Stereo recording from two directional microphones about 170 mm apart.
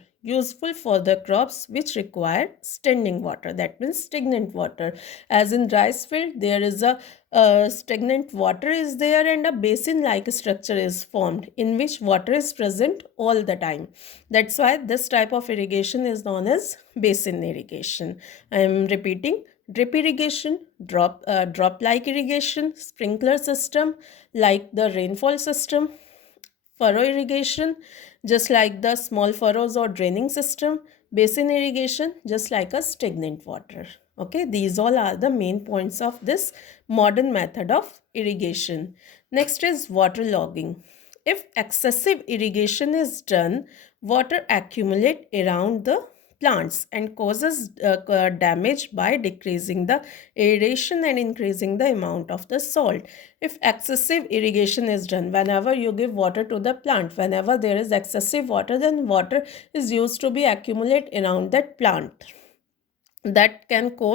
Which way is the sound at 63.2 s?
45° left (ahead or behind).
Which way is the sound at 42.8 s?
45° left (ahead or behind).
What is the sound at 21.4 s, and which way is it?
A woman's voice, 40° left (ahead or behind).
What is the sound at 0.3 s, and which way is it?
Speech, 40° left (ahead or behind).